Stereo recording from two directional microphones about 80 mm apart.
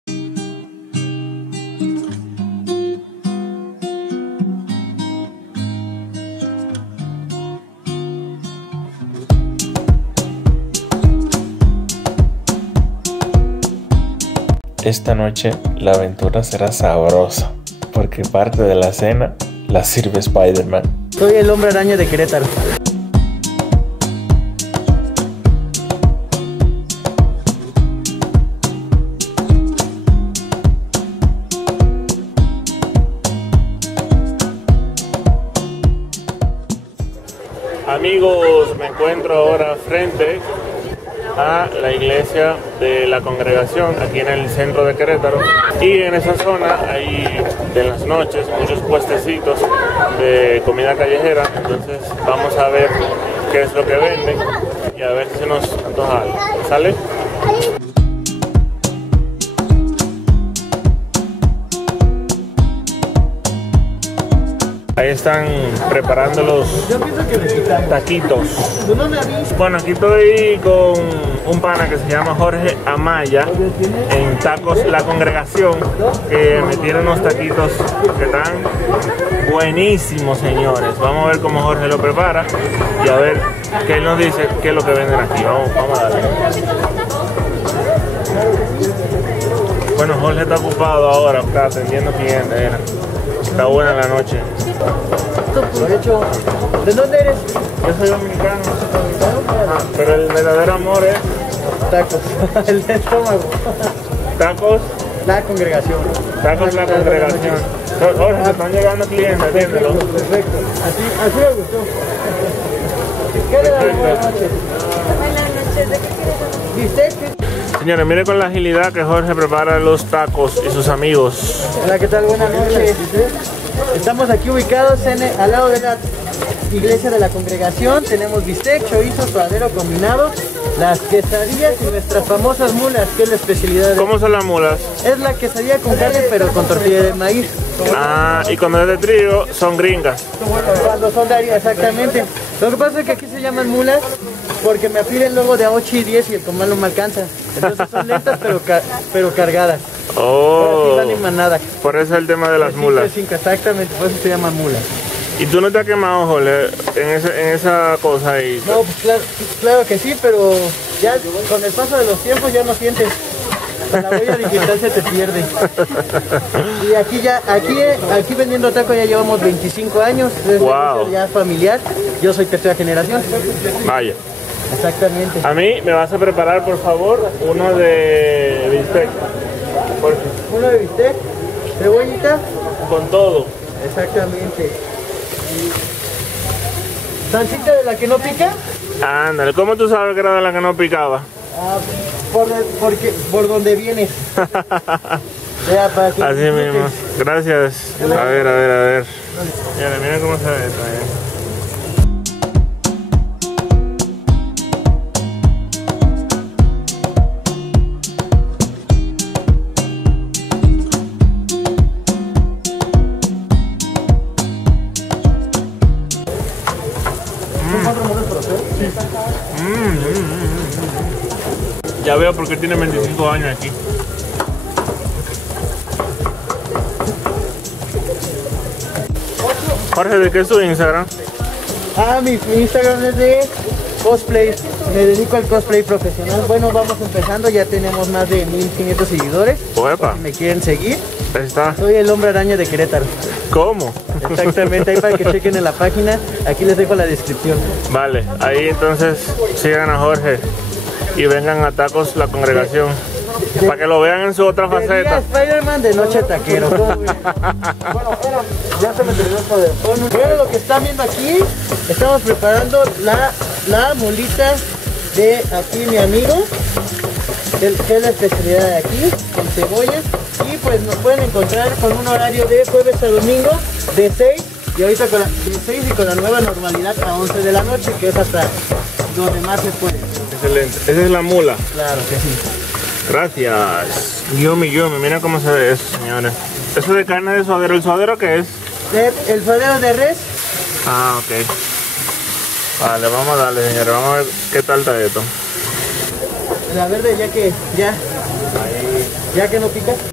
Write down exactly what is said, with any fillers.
Esta noche la aventura será sabrosa, porque parte de la cena la sirve Spider-Man. Soy el hombre araña de Querétaro. Amigos, me encuentro ahora frente a la iglesia de la congregación aquí en el centro de Querétaro, y en esa zona hay de las noches muchos puestecitos de comida callejera. Entonces vamos a ver qué es lo que venden y a ver si se nos antoja algo. ¿Sale? Ahí están preparando los taquitos. Bueno, aquí estoy con un pana que se llama Jorge Amaya en Tacos La Congregación, que me tiene unos taquitos que están buenísimos, señores. Vamos a ver cómo Jorge lo prepara y a ver qué él nos dice, qué es lo que venden aquí. Vamos, vamos a darle. Bueno, Jorge está ocupado ahora, está atendiendo clientes. Está buena la noche. ¿De dónde eres? Yo soy dominicano. Ah, pero el verdadero amor es tacos. El estómago. Tacos. La congregación. Tacos La Congregación. Jorge, se están llegando clientes, atiéndelo. Perfecto. Así, así me gustó. ¿Qué le da buenas noches? Buenas noches. ¿De qué quieres? ¿Y usted qué? Señores, miren con la agilidad que Jorge prepara los tacos y sus amigos. Hola, ¿qué tal? Buenas noches. Estamos aquí ubicados en el, al lado de la iglesia de la congregación. Tenemos bistec, chorizo, suadero combinado, las quesadillas y nuestras famosas mulas, que es la especialidad de... ¿Cómo son las mulas? Es la quesadilla con carne, pero con tortilla de maíz. Ah, y cuando es de trigo son gringas. Cuando son de harina, exactamente. Lo que pasa es que aquí se llaman mulas porque me piden luego de a ocho y diez y el comal no me alcanza. Entonces son lentas pero, car pero cargadas. Oh, por, manada. Por eso es el tema de las mulas. Exactamente, por eso se llama mulas. ¿Y tú no te has quemado, Jorge, en, ese, en esa cosa ahí? No, pues claro, claro que sí, pero ya con el paso de los tiempos ya no sientes. La huella digital se te pierde. Y aquí ya, aquí, aquí vendiendo taco ya llevamos veinticinco años. Es wow. Ya familiar. Yo soy tercera generación. Vaya. Exactamente. A mí me vas a preparar, por favor, uno de bistec. Por... Uno de bistec, cebollita. Con todo. Exactamente. ¿Salsita de la que no pica? Ándale, ¿cómo tú sabes que era de la que no picaba? Ah, por, porque, por donde vienes. Vea, para que así mismo. Gracias. A ver, a ver, a ver. Mira, mira cómo se ve esto. Ya veo por qué tiene veinticinco años aquí. Jorge, ¿de qué es tu Instagram? Ah, mi Instagram es de cosplay. Me dedico al cosplay profesional. Bueno, vamos empezando. Ya tenemos más de mil quinientos seguidores. Oepa. Si me quieren seguir. Ahí está. Soy el hombre araña de Querétaro. ¿Cómo? Exactamente, ahí para que chequen en la página. Aquí les dejo la descripción. Vale, ahí entonces sigan a Jorge. Y vengan a Tacos La Congregación. Sí. Para que lo vean en su otra de faceta. Spider-Man, de noche taquero. Bueno, era, ya se me terminó esto de... Bueno, lo que están viendo aquí, estamos preparando la, la molita de aquí mi amigo, que es la especialidad de aquí, con cebolla. Y pues nos pueden encontrar con un horario de jueves a domingo de seis y ahorita con la, de seis y con la nueva normalidad a once de la noche, que es hasta donde más se puede. Excelente. Esa es la mula. Claro que sí. Gracias. Yumi, yumi. Mira cómo se ve eso, señores. Eso de carne de suadero. ¿El suadero qué es? El suadero de res. Ah, ok. Vale, vamos a darle, señores. Vamos a ver qué tal está esto. La verde ya que... ya... Ahí. Ya que no pica.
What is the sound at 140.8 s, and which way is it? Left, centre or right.
Speech, centre.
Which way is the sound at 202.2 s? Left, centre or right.
Centre.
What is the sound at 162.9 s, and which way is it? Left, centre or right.
Stir, centre.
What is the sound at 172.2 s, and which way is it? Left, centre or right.
Speech, centre.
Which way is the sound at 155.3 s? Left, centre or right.
Centre.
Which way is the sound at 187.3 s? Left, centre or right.
Centre.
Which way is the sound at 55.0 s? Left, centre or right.
Centre.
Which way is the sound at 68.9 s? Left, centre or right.
Centre.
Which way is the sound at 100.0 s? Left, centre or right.
Centre.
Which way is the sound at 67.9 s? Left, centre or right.
Centre.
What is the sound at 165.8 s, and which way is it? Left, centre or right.
Speech, centre.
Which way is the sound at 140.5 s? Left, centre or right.
Centre.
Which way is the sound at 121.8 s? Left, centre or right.
Centre.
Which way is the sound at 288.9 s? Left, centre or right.
Centre.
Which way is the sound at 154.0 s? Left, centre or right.
Right.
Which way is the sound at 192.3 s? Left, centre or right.
Centre.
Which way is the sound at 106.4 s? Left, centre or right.
Centre.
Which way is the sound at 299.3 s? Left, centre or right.
Centre.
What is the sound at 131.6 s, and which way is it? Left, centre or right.
Speech, centre.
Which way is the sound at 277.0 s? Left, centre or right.
Centre.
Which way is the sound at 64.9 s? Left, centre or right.
Centre.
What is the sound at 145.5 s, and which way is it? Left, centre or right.
Speech, centre.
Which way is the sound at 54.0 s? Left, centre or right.
Centre.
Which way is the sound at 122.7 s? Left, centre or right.
Centre.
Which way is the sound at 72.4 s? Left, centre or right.
Centre.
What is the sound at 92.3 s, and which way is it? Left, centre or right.
Speech, centre.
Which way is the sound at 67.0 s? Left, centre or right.
Centre.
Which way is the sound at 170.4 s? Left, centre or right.
Centre.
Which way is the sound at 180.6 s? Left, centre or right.
Centre.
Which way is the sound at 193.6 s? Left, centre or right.
Centre.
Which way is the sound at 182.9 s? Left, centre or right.
Centre.